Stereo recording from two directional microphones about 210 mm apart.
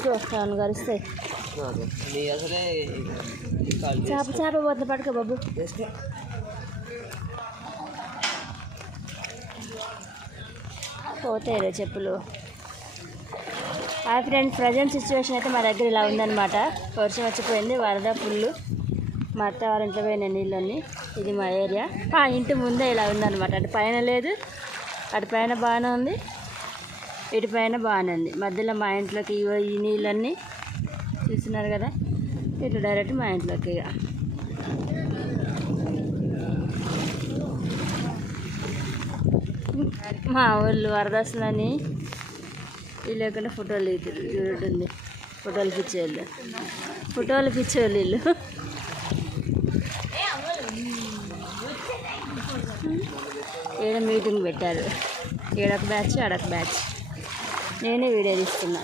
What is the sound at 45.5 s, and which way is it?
Speech, 5° right (ahead or behind).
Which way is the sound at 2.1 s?
40° right (ahead or behind).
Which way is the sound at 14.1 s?
10° right (ahead or behind).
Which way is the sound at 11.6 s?
5° right (ahead or behind).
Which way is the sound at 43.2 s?
5° right (ahead or behind).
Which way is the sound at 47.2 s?
Centre (ahead or behind).